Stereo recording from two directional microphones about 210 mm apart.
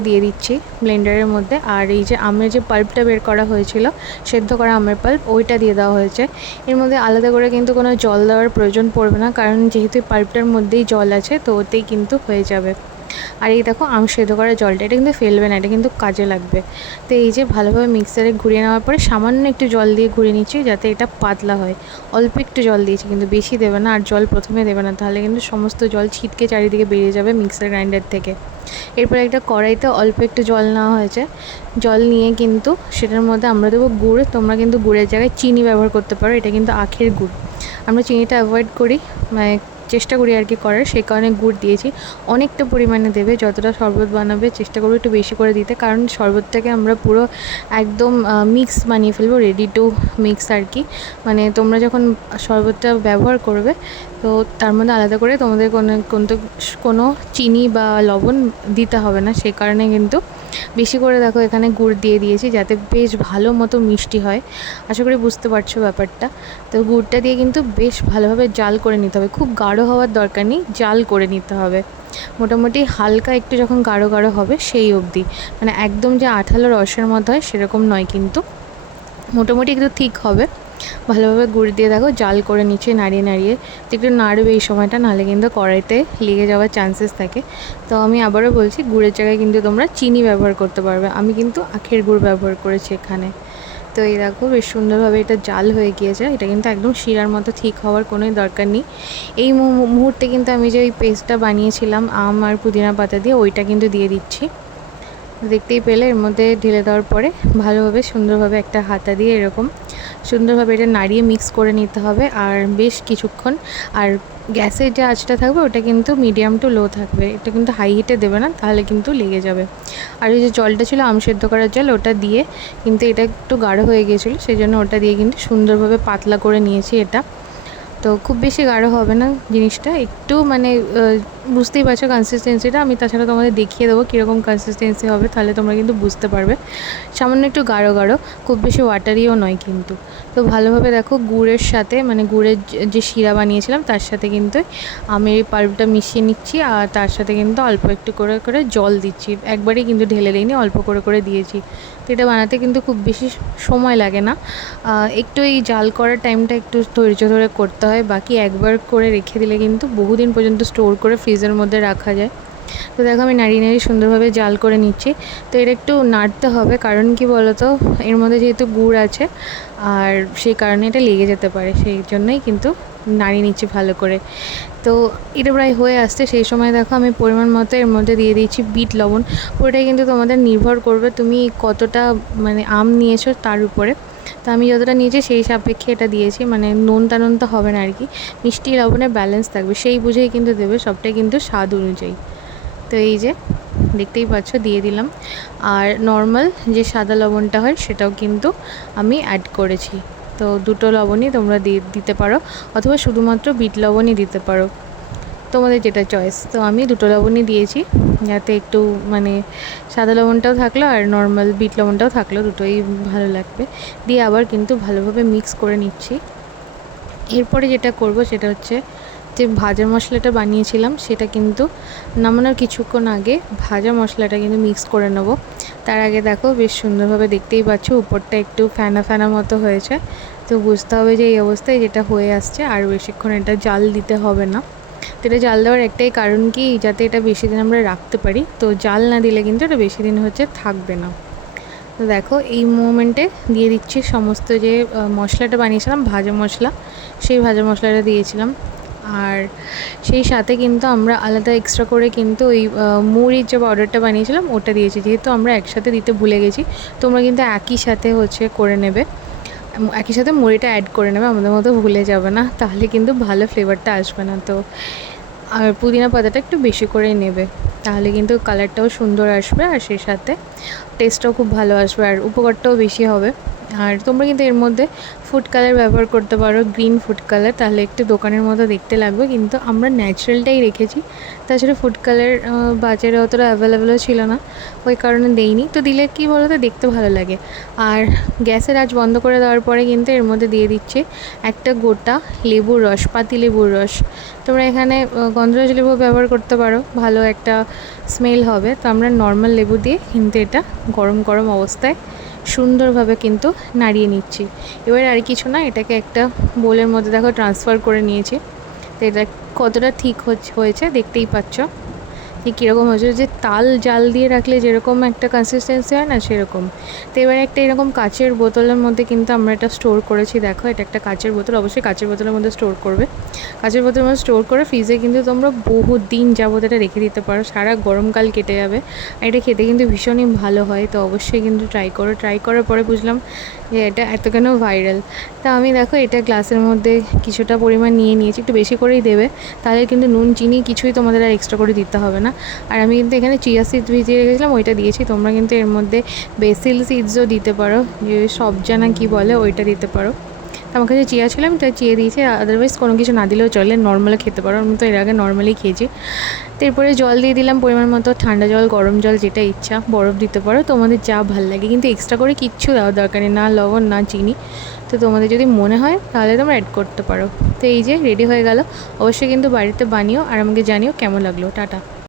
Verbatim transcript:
দিয়ে দিচ্ছি ব্লেন্ডারের মধ্যে। আর এই যে আমের যে পাল্পটা বের করা হয়েছিল, সেদ্ধ করা আমের পাল্প, ওইটা দিয়ে দেওয়া হয়েছে। এর মধ্যে আলাদা করে কিন্তু কোনো জল দেওয়ার প্রয়োজন পড়বে না, কারণ যেহেতু পাল্পটার মধ্যেই জল আছে তো ওতেই কিন্তু হয়ে যাবে। আর এই দেখো আম সেদ্ধ করা জলটা, এটা কিন্তু ফেলবে না, এটা কিন্তু কাজে লাগবে। তো এই যে ভালোভাবে মিক্সারে ঘুরিয়ে নেওয়ার পরে সামান্য একটু জল দিয়ে ঘুরিয়ে নিচ্ছি যাতে এটা পাতলা হয়। অল্প একটু জল দিয়েছি, কিন্তু বেশি দেবে না। আর জল প্রথমে দেবে না, তাহলে কিন্তু সমস্ত জল ছিটকে চারিদিকে বেরিয়ে যাবে মিক্সার গ্রাইন্ডার থেকে। এরপর একটা কড়াইতে অল্প একটু জল নেওয়া হয়েছে। জল নিয়ে কিন্তু সেটার মধ্যে আমরা দেবো গুড়। তোমরা কিন্তু গুড়ের জায়গায় চিনি ব্যবহার করতে পারো, এটা কিন্তু আখের গুড়। আমরা চিনিটা অ্যাভয়েড করি, মানে চেষ্টা করি আর কি করার, সেই কারণে গুড় দিয়েছি। অনেকটা পরিমাণে দেবে, যতটা শরবত বানাবে চেষ্টা করবো একটু বেশি করে দিতে, কারণ শরবতটাকে আমরা পুরো একদম মিক্স বানিয়ে ফেলবো, রেডি টু মিক্স আর কি। মানে তোমরা যখন শরবতটা ব্যবহার করবে তো তার মধ্যে আলাদা করে তোমাদের কোনো কোনো কোনো চিনি বা লবণ দিতে হবে না, সেই কারণে কিন্তু বেশি করে দেখো এখানে গুড় দিয়ে দিয়েছি যাতে বেশ ভালো মতো মিষ্টি হয়। আশা করি বুঝতে পারছো ব্যাপারটা। তো গুড়টা দিয়ে কিন্তু বেশ ভালোভাবে জাল করে নিতে হবে, খুব গাঢ় হওয়ার দরকার নেই, জাল করে নিতে হবে মোটামুটি হালকা একটু, যখন গাঢ় গাঢ় হবে সেই অবধি, মানে একদম যে আঠালো রসের মতো হয় সেরকম নয়, কিন্তু মোটামুটি একটু ঠিক হবে। ভালোভাবে গুড় দিয়ে দেখো জাল করে নিচ্ছে নাড়িয়ে নাড়িয়ে। তো একটু নাড়বে এই সময়টা, নাহলে কিন্তু কড়াইতে লেগে যাওয়ার চান্সেস থাকে। তো আমি আবারও বলছি, গুড়ের জায়গায় কিন্তু তোমরা চিনি ব্যবহার করতে পারবে, আমি কিন্তু আখের গুড় ব্যবহার করেছি এখানে। তো এই দেখো বেশ সুন্দরভাবে এটা জাল হয়ে গিয়েছে। এটা কিন্তু একদম শিরার মতো ঠিক হওয়ার কোনোই দরকার নেই। এই মুহূর্তে কিন্তু আমি যে ওই পেস্টটা বানিয়েছিলাম আম আর পুদিনা পাতা দিয়ে, ওইটা কিন্তু দিয়ে দিচ্ছি। দেখতেই পেলে এর মধ্যে ঢেলে দেওয়ার পরে ভালোভাবে সুন্দরভাবে একটা হাতা দিয়ে এরকম সুন্দরভাবে এটা নাড়িয়ে মিক্স করে নিতে হবে, আর বেশ কিছুক্ষণ। আর গ্যাসের যে আঁচটা থাকবে ওটা কিন্তু মিডিয়াম টু লো থাকবে, এটা কিন্তু হাই হিটে দেবে না, তাহলে কিন্তু লেগে যাবে। আর ওই যে জলটা ছিল আম সেদ্ধ করার জল, ওটা দিয়ে কিন্তু এটা একটু গাঢ় হয়ে গিয়েছিলো, সেই জন্য ওটা দিয়ে কিন্তু সুন্দরভাবে পাতলা করে নিয়েছি এটা। তো খুব বেশি গাঢ় হবে না জিনিসটা, একটু মানে বুঝতেই পারছো কনসিস্টেন্সিটা। আমি তাছাড়া তোমাদের দেখিয়ে দেবো কীরকম কনসিস্টেন্সি হবে, তাহলে তোমরা কিন্তু বুঝতে পারবে। সামান্য একটু গাঢ় গাঢ়, খুব বেশি ওয়াটারিও নয় কিন্তু। তো ভালোভাবে দেখো গুড়ের সাথে, মানে গুড়ের যে শিরা বানিয়েছিলাম তার সাথে কিন্তু আমের এই পাল্পটা মিশিয়ে নিচ্ছি, আর তার সাথে কিন্তু অল্প একটু করে করে জল দিচ্ছি। একবারেই কিন্তু ঢেলে দিইনি, অল্প করে করে দিয়েছি। তো এটা বানাতে কিন্তু খুব বেশি সময় লাগে না, একটু এই জাল করার টাইমটা একটু ধৈর্য ধরে করতে হয়। বাকি একবার করে রেখে দিলে কিন্তু বহুদিন পর্যন্ত স্টোর করে ফ্রিজের মধ্যে রাখা যায়। তো দেখো আমি নাড়িয়ে নাড়িয়ে সুন্দরভাবে জাল করে নিচ্ছি। তো এটা একটু নাড়তে হবে, কারণ কি বলো তো, এর মধ্যে যেহেতু গুড় আছে আর সেই কারণে এটা লেগে যেতে পারে, সেই জন্যই কিন্তু নাড়িয়ে নিচ্ছি ভালো করে। তো এটা প্রায় হয়ে আসছে, সেই সময় দেখো আমি পরিমাণ মতো এর মধ্যে দিয়ে দিয়েছি বিট লবণ। পুরোটাই কিন্তু তোমাদের নির্ভর করবে তুমি কতটা মানে আম নিয়েছো তার উপরে। তো আমি যতটা নিয়েছি সেই সাপেক্ষে এটা দিয়েছি, মানে নোনতা নোনতা হবে না আর কি, মিষ্টি লবণের ব্যালেন্স থাকবে, সেই বুঝেই কিন্তু দেবে, সবটাই কিন্তু স্বাদ অনুযায়ী। তো এই যে দেখতেই পাচ্ছ দিয়ে দিলাম। আর নর্মাল যে সাদা লবণটা হয় সেটাও কিন্তু আমি অ্যাড করেছি। তো দুটো লবণই তোমরা দিতে পারো, অথবা শুধুমাত্র বিট লবণই দিতে পারো, তোমাদের যেটা চয়েস। তো আমি দুটো লবণই দিয়েছি, যাতে একটু মানে সাদা লবণটাও থাকলো আর নর্মাল বিট লবণটাও থাকলো, দুটোই ভালো লাগবে। দিয়ে আবার কিন্তু ভালোভাবে মিক্স করে নিচ্ছি। এরপরে যেটা করব সেটা হচ্ছে যে ভাজা মশলাটা বানিয়েছিলাম সেটা কিন্তু নামানোর কিছুক্ষণ আগে ভাজা মশলাটা কিন্তু মিক্স করে নেব। তার আগে দেখো বেশ সুন্দরভাবে দেখতেই পাচ্ছ উপরটা একটু ফেনা ফেনা মতো হয়েছে, তো বুঝতে হবে যে এই অবস্থায় যেটা হয়ে আসছে, আর বেশিক্ষণ এটা জাল দিতে হবে না। তো এটা জাল দেওয়ার একটাই কারণ কি, যাতে এটা বেশি দিন আমরা রাখতে পারি। তো জাল না দিলে কিন্তু এটা বেশি দিন হচ্ছে থাকবে না। তো দেখো এই মোমেন্টে দিয়ে দিচ্ছি সমস্ত যে মশলাটা বানিয়েছিলাম ভাজা মশলা, সেই ভাজা মশলাটা দিয়েছিলাম। আর সেই সাথে কিন্তু আমরা আলাদা এক্সট্রা করে কিন্তু ওই মুড়ির যে পাউডারটা বানিয়েছিলাম ওটা দিয়েছি, যেহেতু আমরা একসাথে দিতে ভুলে গেছি। তোমরা কিন্তু একই সাথে হচ্ছে করে নেবে, একই সাথে মুড়িটা অ্যাড করে নেবে, আমাদের মতো ভুলে যাবে না, তাহলে কিন্তু ভালো ফ্লেভারটা আসবে না। তো আর পুদিনা পাতাটা একটু বেশি করেই নেবে, তাহলে কিন্তু কালারটাও সুন্দর আসবে আর সেই সাথে টেস্টটাও খুব ভালো আসবে আর উপকারটাও বেশি হবে। আর তোমরা কিন্তু এর মধ্যে ফুড কালার ব্যবহার করতে পারো, গ্রিন ফুড কালার, তাহলে একটু দোকানের মতো দেখতে লাগবে, কিন্তু আমরা ন্যাচারালটাই রেখেছি। তাছাড়া ফুড কালার বাজারে অতটা অ্যাভেলেবেলও ছিল না, ওই কারণে দেইনি। তো দিলে কী বলো তো, দেখতে ভালো লাগে। আর গ্যাসের আঁচ বন্ধ করে দেওয়ার পরে কিন্তু এর মধ্যে দিয়ে দিচ্ছে একটা গোটা লেবুর রস, পাতি লেবুর রস। তোমরা এখানে গন্ধরাজ লেবু ব্যবহার করতে পারো, ভালো একটা স্মেল হবে। তো আমরা নর্মাল লেবু দিয়ে কিন্তু এটা গরম গরম অবস্থায় সুন্দরভাবে কিন্তু নাড়িয়ে নিচ্ছি। এবার আর কিছু না, এটাকে একটা বোলের মধ্যে দেখো ট্রান্সফার করে নিয়েছি। তো এটা কতটা ঠিক হয়েছে দেখতেই পাচ্ছ যে কীরকম হয়েছে, যে তাল জাল দিয়ে রাখলে যেরকম একটা কনসিস্টেন্সি হয় না সেরকম। তো এবার একটা এরকম কাচের বোতলের মধ্যে কিন্তু আমরা এটা স্টোর করেছি। দেখো এটা একটা কাচের বোতল, অবশ্যই কাচের বোতলের মধ্যে স্টোর করবে। কাচের বোতলের মধ্যে স্টোর করে ফ্রিজে কিন্তু তোমরা বহু দিন যাবত এটা রেখে দিতে পারো, সারা গরমকাল কেটে যাবে। আর এটা খেতে কিন্তু ভীষণই ভালো হয়, তো অবশ্যই কিন্তু ট্রাই করো। ট্রাই করার পরে বুঝলাম যে এটা এত কেন ভাইরাল। তা আমি দেখো এটা গ্লাসের মধ্যে কিছুটা পরিমাণ নিয়ে নিয়েছি, একটু বেশি করেই দেবে, তাহলে কিন্তু নুন চিনি কিছুই তোমাদের আর এক্সট্রা করে দিতে হবে না। আর আমি কিন্তু এখানে চিয়া সিড ভিজিয়ে রেখেছিলাম, ওইটা দিয়েছি। তোমরা কিন্তু এর মধ্যে বেসিল সিডসও দিতে পারো, যে সবজা না কি বলে ওইটা দিতে পারো। তো আমার কাছে চিয়া ছিল, আমি তাই চিয়া দিয়েছি, আদারওয়াইজ কোনো কিছু না দিলেও চলে, নর্মালি খেতে পারো। আমি তো এর আগে নর্মালি খেয়েছি। তো এরপরে জল দিয়ে দিলাম পরিমাণ মতো, ঠান্ডা জল, গরম জল, যেটা ইচ্ছা, বরফ দিতে পারো, তোমাদের যা ভালো লাগে। কিন্তু এক্সট্রা করে কিচ্ছু দেওয়ার দরকার নেই, না লবণ না চিনি। তো তোমাদের যদি মনে হয় তাহলে তোমরা অ্যাড করতে পারো। তো এই যে রেডি হয়ে গেল, অবশ্যই কিন্তু বাড়িতে বানিও আর আমাকে জানিও কেমন লাগলো। টাটা।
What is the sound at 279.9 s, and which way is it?
Speech, 55° right (ahead or behind).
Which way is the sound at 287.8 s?
55° right (ahead or behind).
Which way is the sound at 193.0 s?
55° right (ahead or behind).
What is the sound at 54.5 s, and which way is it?
Speech, 55° right (ahead or behind).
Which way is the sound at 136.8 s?
55° right (ahead or behind).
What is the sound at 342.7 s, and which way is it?
A woman's voice, 55° right (ahead or behind).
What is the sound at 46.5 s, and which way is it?
Speech, 55° right (ahead or behind).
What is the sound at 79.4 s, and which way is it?
Speech, 55° right (ahead or behind).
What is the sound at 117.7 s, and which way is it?
Speech, 55° right (ahead or behind).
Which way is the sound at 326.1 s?
55° right (ahead or behind).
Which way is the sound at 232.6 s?
55° right (ahead or behind).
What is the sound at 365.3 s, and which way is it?
Speech, 55° right (ahead or behind).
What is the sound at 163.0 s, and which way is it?
Speech, 55° right (ahead or behind).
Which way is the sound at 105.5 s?
60° right (ahead or behind).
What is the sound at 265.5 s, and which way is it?
A woman's voice, 55° right (ahead or behind).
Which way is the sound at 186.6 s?
55° right (ahead or behind).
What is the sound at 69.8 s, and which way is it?
Speech, 55° right (ahead or behind).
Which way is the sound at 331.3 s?
60° right (ahead or behind).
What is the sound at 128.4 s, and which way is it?
Speech, 55° right (ahead or behind).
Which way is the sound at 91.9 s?
55° right (ahead or behind).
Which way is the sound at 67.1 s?
55° right (ahead or behind).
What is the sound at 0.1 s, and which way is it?
Speech, 60° right (ahead or behind).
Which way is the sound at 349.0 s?
60° right (ahead or behind).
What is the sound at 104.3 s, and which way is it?
Speech, 55° right (ahead or behind).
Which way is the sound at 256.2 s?
55° right (ahead or behind).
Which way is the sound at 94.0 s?
55° right (ahead or behind).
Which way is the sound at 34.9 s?
55° right (ahead or behind).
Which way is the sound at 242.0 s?
55° right (ahead or behind).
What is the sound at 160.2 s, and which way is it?
Speech, 55° right (ahead or behind).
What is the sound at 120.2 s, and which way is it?
Speech, 55° right (ahead or behind).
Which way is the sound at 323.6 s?
55° right (ahead or behind).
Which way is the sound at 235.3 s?
55° right (ahead or behind).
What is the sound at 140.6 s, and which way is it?
Speech, 55° right (ahead or behind).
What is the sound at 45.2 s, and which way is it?
Speech, 55° right (ahead or behind).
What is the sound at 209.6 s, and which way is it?
Speech, 55° right (ahead or behind).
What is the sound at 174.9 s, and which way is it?
Speech, 55° right (ahead or behind).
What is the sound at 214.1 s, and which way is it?
Speech, 55° right (ahead or behind).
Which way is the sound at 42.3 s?
60° right (ahead or behind).